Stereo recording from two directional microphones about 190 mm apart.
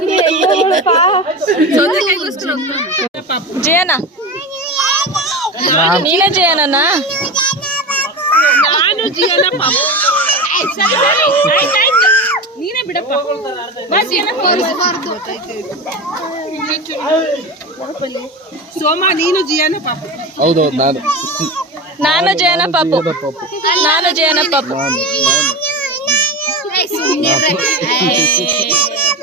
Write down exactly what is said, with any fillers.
చేయనా నేనే చేయనన్నా ನೀನೇ ಬಿಡಪ್ಪ ಸೋಮ ನೀನು ಜಿಯಾನ ಪಾಪು ಹೌದೌದು ನಾನು ನಾನು ಜಿಯಾನ ಪಾಪು ನಾನು ಜಿಯಾನ ಪಾಪು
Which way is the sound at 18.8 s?
40° left (ahead or behind).